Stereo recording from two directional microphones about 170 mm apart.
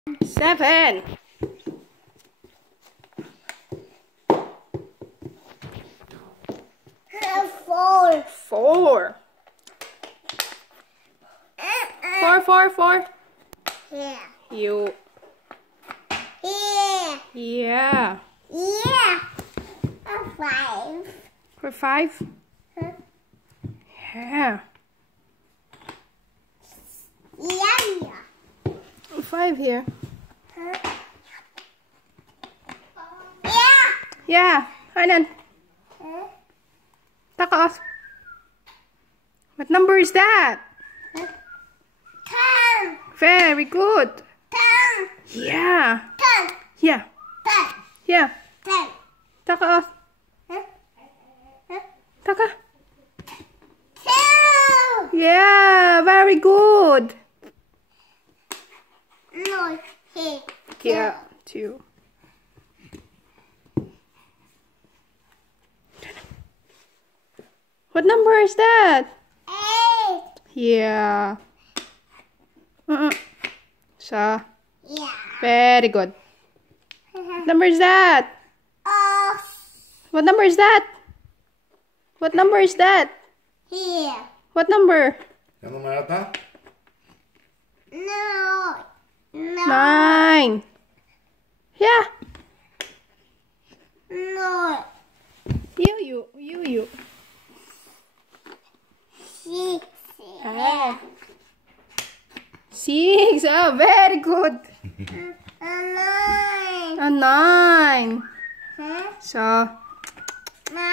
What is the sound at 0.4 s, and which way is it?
Speech, 25° right (ahead or behind).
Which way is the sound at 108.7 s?
15° right (ahead or behind).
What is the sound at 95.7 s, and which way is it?
Speech, 50° right (ahead or behind).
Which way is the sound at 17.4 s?
30° right (ahead or behind).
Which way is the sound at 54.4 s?
15° right (ahead or behind).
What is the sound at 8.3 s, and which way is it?
Speech, 25° right (ahead or behind).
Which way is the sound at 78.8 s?
15° right (ahead or behind).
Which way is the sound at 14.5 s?
30° right (ahead or behind).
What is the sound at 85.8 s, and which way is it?
Speech, 60° right (ahead or behind).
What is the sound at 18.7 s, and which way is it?
A child's voice, 75° right (ahead or behind).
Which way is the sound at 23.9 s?
15° right (ahead or behind).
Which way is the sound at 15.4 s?
10° left (ahead or behind).